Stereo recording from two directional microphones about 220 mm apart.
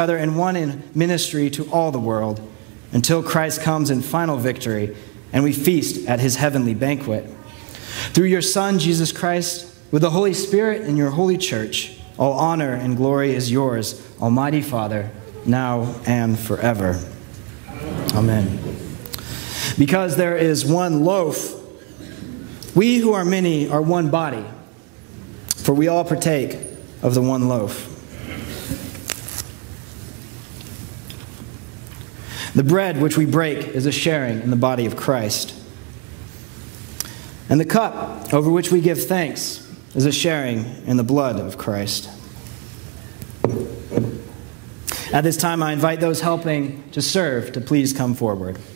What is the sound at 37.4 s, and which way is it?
A man's voice, 15° right (ahead or behind).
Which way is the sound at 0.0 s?
15° right (ahead or behind).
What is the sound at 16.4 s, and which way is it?
A man's voice, 20° right (ahead or behind).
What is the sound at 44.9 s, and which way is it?
A man's voice, 15° right (ahead or behind).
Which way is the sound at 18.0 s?
25° right (ahead or behind).